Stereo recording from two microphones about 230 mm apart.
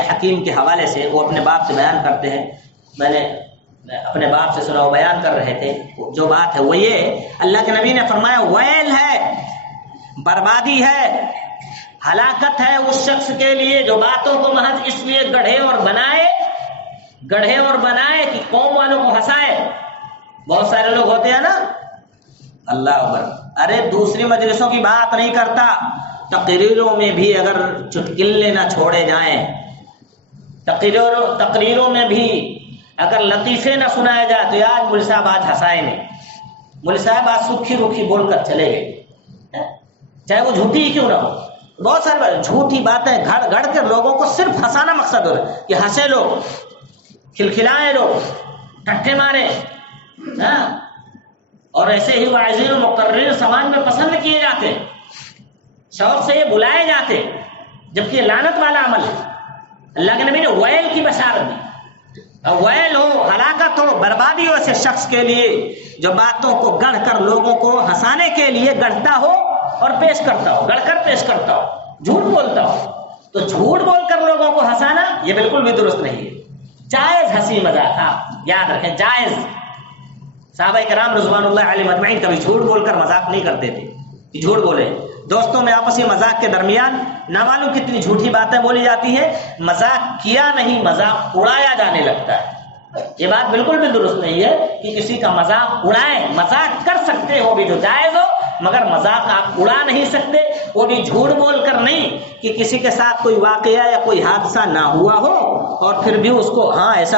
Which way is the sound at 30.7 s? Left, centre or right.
Right.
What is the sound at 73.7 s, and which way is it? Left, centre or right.
A man's voice, right.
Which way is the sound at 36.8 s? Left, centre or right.
Right.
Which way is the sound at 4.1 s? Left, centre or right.
Right.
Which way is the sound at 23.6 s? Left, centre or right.
Right.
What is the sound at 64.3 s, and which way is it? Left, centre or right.
A man's voice, right.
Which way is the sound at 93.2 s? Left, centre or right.
Right.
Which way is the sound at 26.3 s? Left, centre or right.
Right.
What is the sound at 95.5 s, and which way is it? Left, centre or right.
A man's voice, right.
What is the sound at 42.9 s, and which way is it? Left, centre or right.
A woman's voice, right.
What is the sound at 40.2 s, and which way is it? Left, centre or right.
A man's voice, right.